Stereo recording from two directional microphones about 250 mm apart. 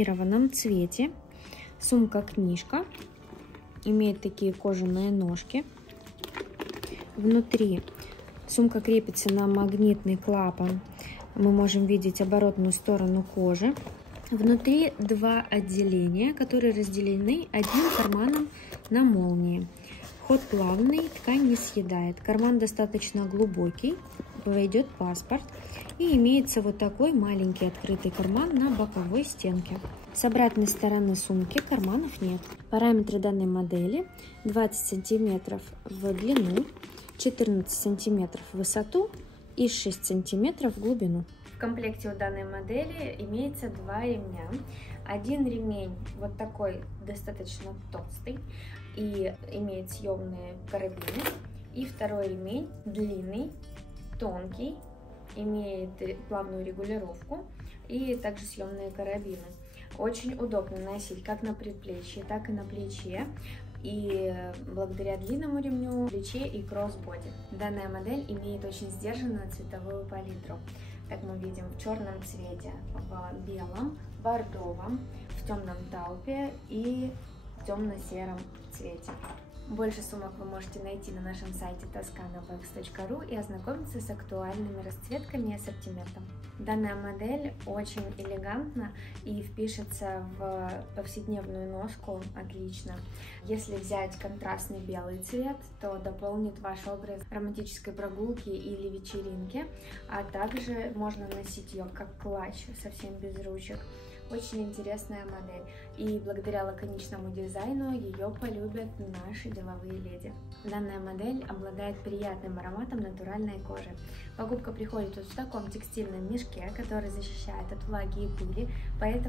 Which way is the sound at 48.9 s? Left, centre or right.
Centre.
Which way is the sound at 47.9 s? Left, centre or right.
Centre.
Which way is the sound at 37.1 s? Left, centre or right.
Centre.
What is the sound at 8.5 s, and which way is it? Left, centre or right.
Speech, left.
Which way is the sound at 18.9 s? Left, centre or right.
Left.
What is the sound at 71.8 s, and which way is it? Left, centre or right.
A woman's voice, centre.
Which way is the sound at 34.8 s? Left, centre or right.
Centre.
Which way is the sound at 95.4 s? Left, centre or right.
Centre.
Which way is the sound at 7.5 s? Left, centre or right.
Centre.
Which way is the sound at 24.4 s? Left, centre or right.
Left.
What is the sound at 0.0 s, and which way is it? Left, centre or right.
Speech, left.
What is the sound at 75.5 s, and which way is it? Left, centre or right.
A woman's voice, centre.